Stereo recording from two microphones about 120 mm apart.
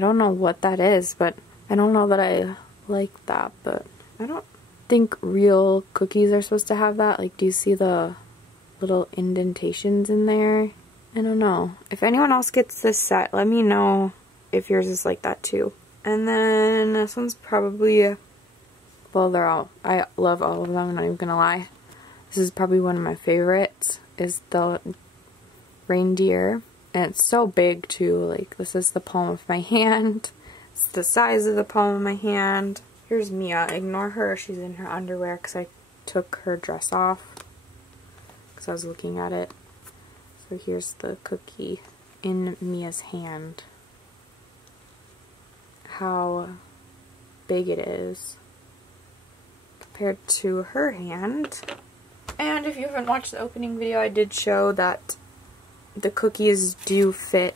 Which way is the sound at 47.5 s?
35° left (ahead or behind).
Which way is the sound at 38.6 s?
35° left (ahead or behind).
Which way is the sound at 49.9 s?
35° left (ahead or behind).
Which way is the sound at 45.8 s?
35° left (ahead or behind).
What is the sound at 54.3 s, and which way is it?
Speech, 25° left (ahead or behind).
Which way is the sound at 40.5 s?
35° left (ahead or behind).